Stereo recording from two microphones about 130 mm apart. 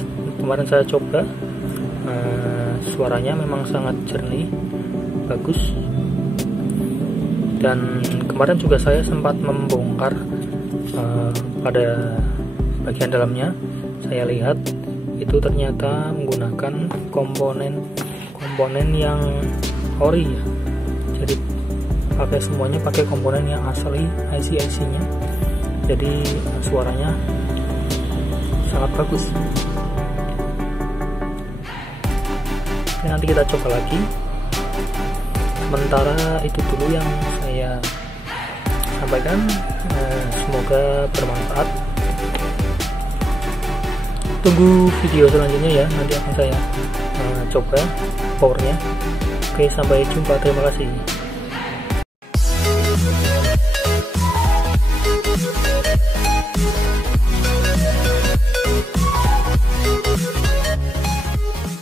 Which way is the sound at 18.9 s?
15° left (ahead or behind).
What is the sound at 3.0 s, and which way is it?
Speech, 10° left (ahead or behind).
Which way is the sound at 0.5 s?
10° left (ahead or behind).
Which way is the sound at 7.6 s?
10° left (ahead or behind).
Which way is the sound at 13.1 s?
10° left (ahead or behind).